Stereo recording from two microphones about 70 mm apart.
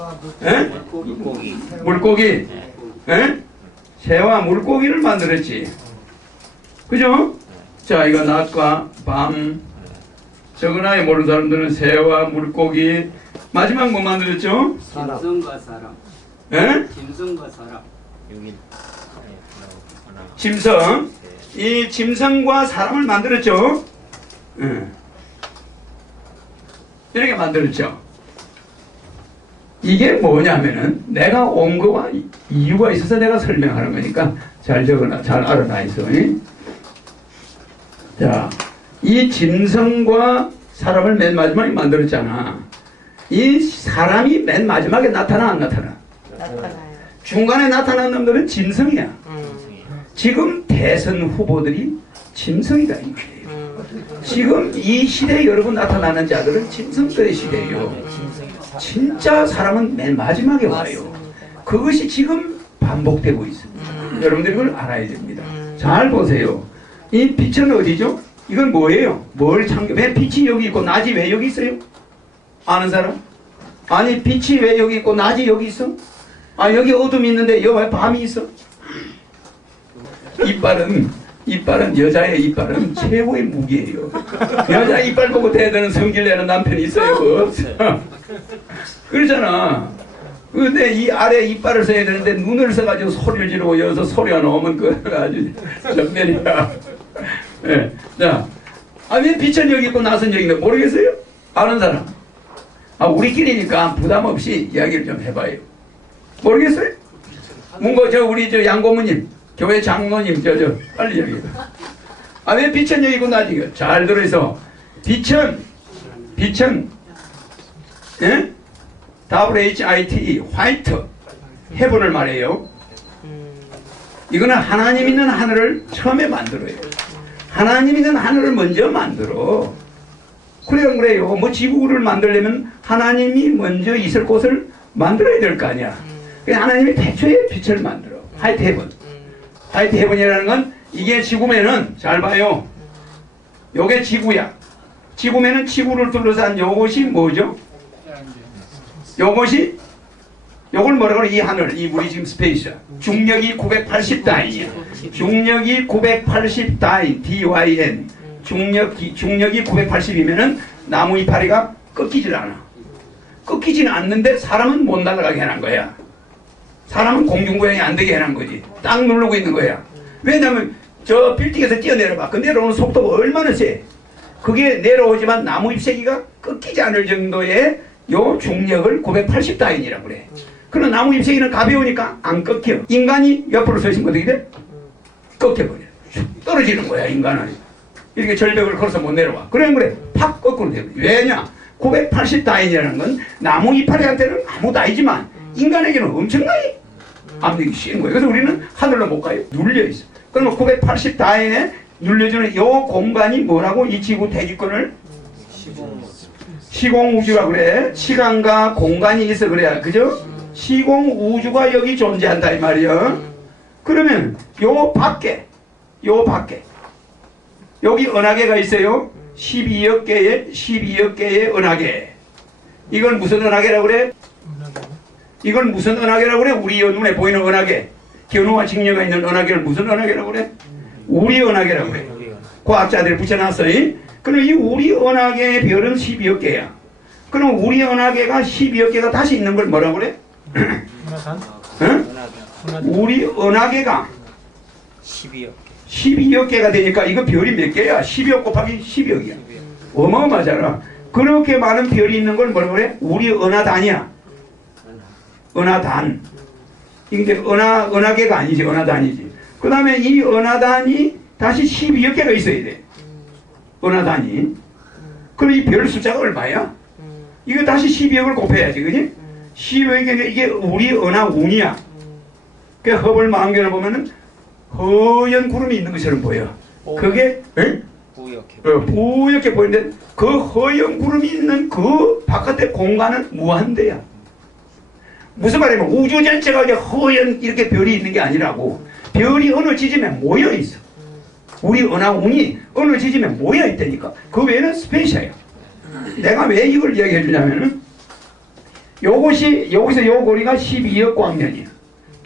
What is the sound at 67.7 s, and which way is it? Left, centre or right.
Speech, left.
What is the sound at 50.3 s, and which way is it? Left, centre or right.
Speech, left.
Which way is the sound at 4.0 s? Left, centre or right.
Left.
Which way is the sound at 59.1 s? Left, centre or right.
Centre.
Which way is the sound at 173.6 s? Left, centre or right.
Left.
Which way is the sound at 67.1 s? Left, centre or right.
Left.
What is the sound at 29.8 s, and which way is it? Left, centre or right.
Speech, left.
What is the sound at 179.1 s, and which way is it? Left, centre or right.
Speech, centre.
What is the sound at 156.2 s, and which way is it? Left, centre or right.
A man's voice, left.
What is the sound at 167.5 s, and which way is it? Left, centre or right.
Speech, centre.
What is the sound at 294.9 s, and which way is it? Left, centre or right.
Speech, left.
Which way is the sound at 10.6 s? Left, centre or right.
Left.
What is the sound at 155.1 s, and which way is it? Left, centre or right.
A man's voice, left.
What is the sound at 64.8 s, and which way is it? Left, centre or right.
Speech, left.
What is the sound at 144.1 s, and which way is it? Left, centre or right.
Speech, left.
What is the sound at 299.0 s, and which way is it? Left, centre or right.
A man's voice, left.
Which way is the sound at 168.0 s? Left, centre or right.
Left.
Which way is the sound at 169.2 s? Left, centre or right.
Centre.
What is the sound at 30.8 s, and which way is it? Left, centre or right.
Speech, left.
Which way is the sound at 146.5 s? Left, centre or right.
Left.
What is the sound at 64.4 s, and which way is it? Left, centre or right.
Speech, left.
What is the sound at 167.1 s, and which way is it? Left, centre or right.
A man's voice, left.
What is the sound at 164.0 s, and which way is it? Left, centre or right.
A man's voice, centre.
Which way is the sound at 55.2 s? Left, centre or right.
Centre.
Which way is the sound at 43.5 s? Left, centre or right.
Left.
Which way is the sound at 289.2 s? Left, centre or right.
Centre.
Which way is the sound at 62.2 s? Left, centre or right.
Left.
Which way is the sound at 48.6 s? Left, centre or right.
Left.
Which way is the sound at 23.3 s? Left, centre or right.
Left.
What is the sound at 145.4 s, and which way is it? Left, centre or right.
A man's voice, left.